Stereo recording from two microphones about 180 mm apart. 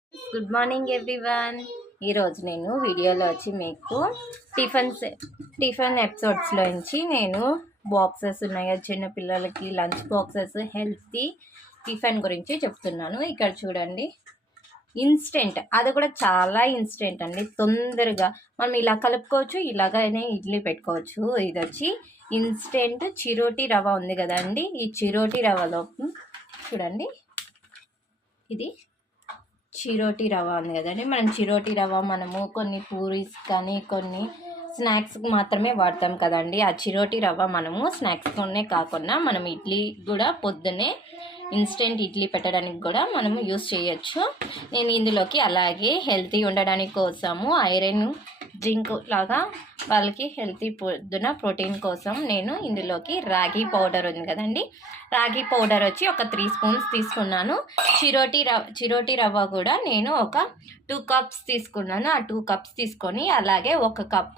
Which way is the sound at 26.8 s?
15° left (ahead or behind).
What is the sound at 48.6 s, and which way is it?
A woman's voice, 15° left (ahead or behind).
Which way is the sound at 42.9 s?
30° left (ahead or behind).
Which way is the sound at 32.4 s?
15° left (ahead or behind).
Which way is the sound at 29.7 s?
40° left (ahead or behind).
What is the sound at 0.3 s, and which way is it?
A woman's voice, 5° left (ahead or behind).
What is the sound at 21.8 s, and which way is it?
A woman's voice, 10° left (ahead or behind).